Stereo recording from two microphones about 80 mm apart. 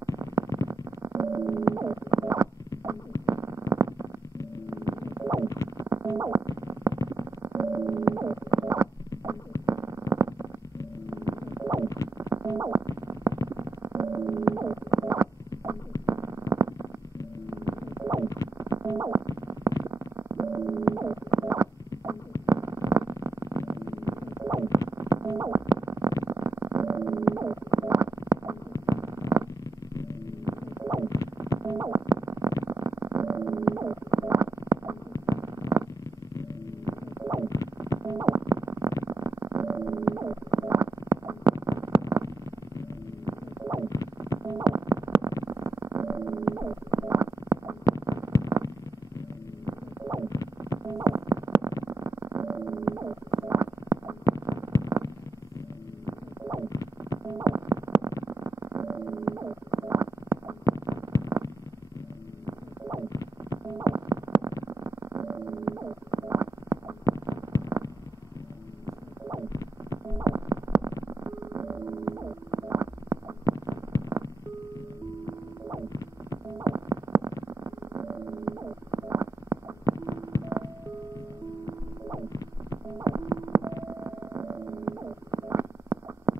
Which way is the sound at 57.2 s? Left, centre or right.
Right.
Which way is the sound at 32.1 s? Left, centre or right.
Right.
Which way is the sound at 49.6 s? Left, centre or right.
Right.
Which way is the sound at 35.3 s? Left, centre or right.
Right.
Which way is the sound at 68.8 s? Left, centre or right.
Right.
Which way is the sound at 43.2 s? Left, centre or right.
Right.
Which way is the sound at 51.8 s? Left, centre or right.
Right.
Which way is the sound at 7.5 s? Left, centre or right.
Right.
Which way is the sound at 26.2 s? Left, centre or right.
Right.